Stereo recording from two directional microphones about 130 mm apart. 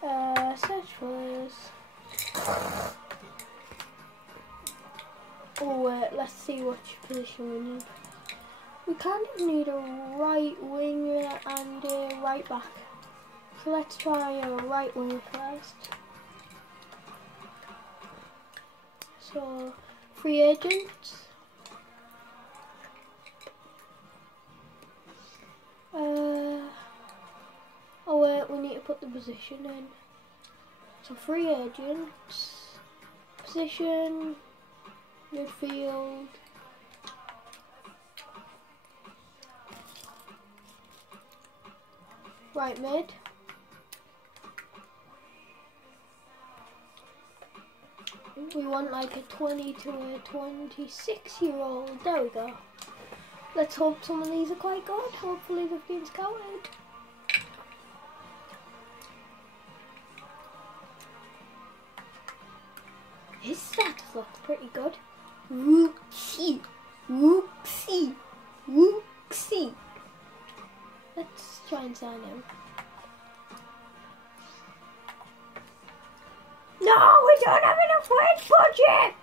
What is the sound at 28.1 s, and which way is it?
Music, 35° right (ahead or behind).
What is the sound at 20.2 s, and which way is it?
A woman's voice, 35° right (ahead or behind).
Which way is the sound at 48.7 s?
35° right (ahead or behind).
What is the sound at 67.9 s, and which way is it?
Speech, 35° right (ahead or behind).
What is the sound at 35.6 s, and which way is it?
A woman's voice, 35° right (ahead or behind).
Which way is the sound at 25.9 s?
35° right (ahead or behind).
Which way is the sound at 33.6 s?
35° right (ahead or behind).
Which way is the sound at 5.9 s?
30° right (ahead or behind).